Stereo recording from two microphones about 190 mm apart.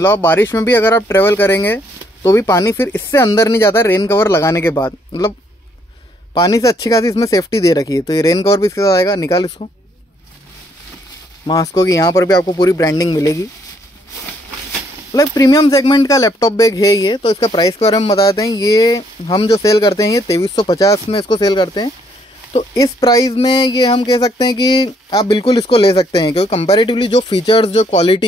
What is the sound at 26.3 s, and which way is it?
Speech, 35° left (ahead or behind).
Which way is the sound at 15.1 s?
20° left (ahead or behind).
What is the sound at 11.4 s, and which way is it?
Speech, 20° left (ahead or behind).